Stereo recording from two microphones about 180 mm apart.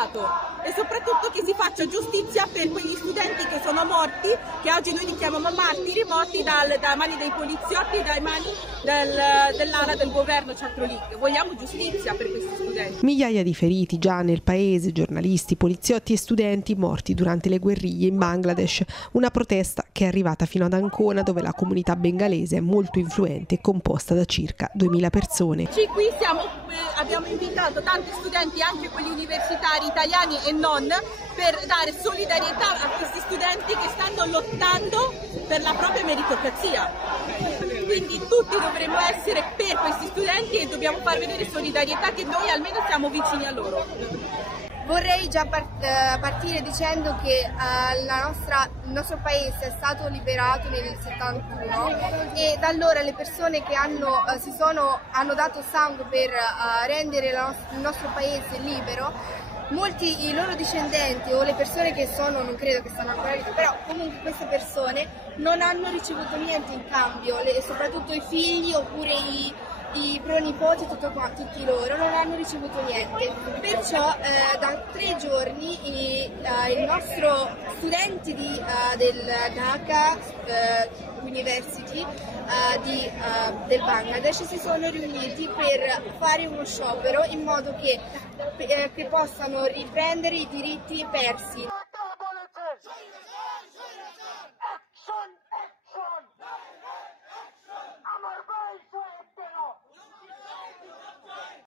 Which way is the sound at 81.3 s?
15° right (ahead or behind).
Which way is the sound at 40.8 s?
5° right (ahead or behind).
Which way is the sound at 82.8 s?
85° right.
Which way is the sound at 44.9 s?
5° right (ahead or behind).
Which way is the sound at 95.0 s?
40° left (ahead or behind).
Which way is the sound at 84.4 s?
20° right (ahead or behind).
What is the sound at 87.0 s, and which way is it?
Speech, 80° right.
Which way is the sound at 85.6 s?
85° right.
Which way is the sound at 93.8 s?
45° left (ahead or behind).